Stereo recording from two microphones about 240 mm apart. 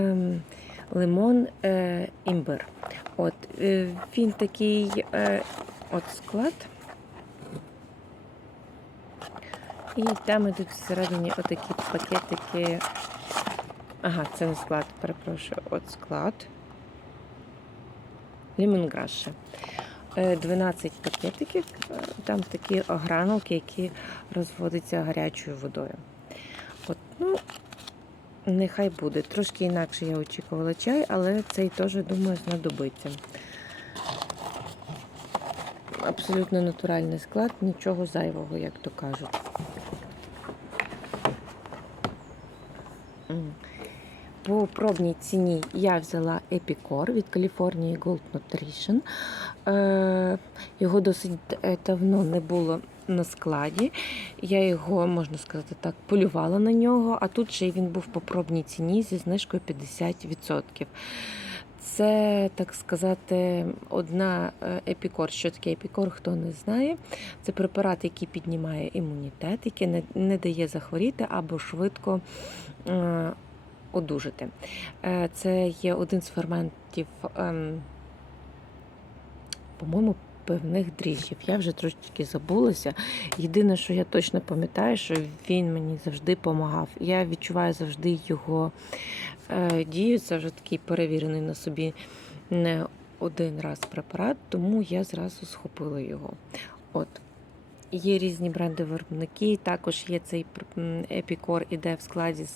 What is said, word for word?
лимон, імбир. От, він такий, от склад. І там ідуть всередині отакі пакетики. Ага, це не склад, перепрошую, от склад. Лімонграше. дванадцять пакетиків, там такі гранулки, які розводяться гарячою водою. От, ну, нехай буде. Трошки інакше я очікувала чай, але цей теж, думаю, знадобиться. Абсолютно натуральний склад, нічого зайвого, як то кажуть. По пробній ціні я взяла Епікор від California Gold Nutrition. Його досить давно не було на складі. Я його, можна сказати так, полювала на нього, а тут ще він був по пробній ціні зі знижкою п'ятдесят відсотків. Це, так сказати, одна Епікор. Що таке Епікор, хто не знає. Це препарат, який піднімає імунітет, який не, не дає захворіти або швидко е, одужати. Е, це є один з ферментів, е, по-моєму, певних дріжджів. Я вже трошечки забулася. Єдине, що я точно пам'ятаю, що він мені завжди допомагав. Я відчуваю завжди його е, дію. Це вже такий перевірений на собі не один раз препарат, тому я зразу схопила його. От. Є різні бренди-виробники, також є цей Епікор, іде в складі з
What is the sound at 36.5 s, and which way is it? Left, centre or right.
Speech, centre.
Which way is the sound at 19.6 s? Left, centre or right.
Centre.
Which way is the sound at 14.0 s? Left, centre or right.
Centre.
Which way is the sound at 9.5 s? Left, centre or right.
Centre.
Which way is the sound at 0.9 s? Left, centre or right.
Centre.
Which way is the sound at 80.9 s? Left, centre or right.
Centre.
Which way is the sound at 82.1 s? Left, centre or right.
Centre.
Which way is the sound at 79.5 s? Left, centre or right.
Centre.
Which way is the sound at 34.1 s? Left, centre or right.
Right.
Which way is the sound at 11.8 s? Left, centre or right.
Centre.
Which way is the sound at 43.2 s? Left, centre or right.
Centre.